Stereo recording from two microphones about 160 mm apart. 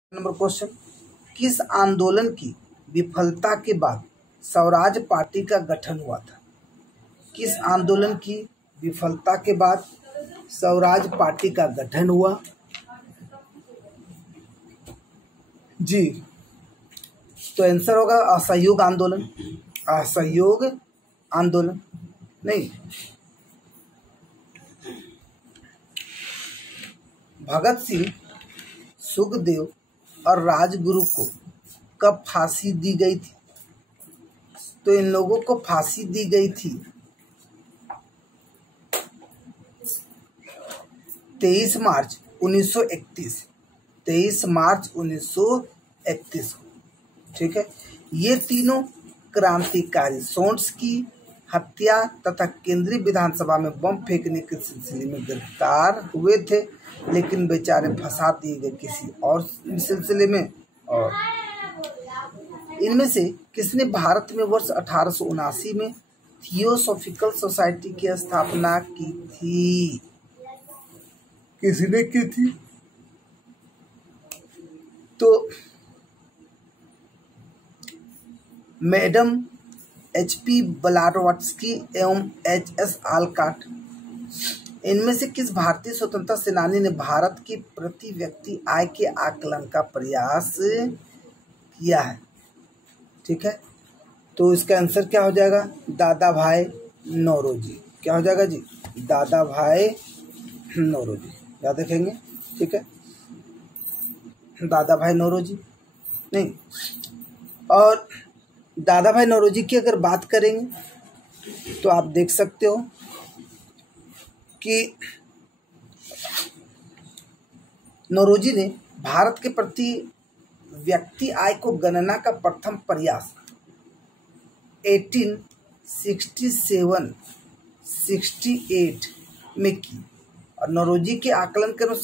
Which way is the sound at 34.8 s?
Centre (ahead or behind).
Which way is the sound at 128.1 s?
10° right (ahead or behind).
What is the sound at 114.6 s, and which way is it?
Speech, centre (ahead or behind).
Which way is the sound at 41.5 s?
5° right (ahead or behind).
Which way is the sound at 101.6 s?
10° right (ahead or behind).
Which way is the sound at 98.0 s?
5° right (ahead or behind).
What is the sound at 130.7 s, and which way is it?
Speech, 10° right (ahead or behind).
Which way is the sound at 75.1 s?
Centre (ahead or behind).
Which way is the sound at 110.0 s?
5° right (ahead or behind).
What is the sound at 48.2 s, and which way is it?
Speech, 5° right (ahead or behind).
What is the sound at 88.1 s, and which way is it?
Speech, 5° right (ahead or behind).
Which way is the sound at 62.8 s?
5° right (ahead or behind).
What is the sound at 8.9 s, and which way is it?
Speech, 15° right (ahead or behind).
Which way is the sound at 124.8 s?
10° right (ahead or behind).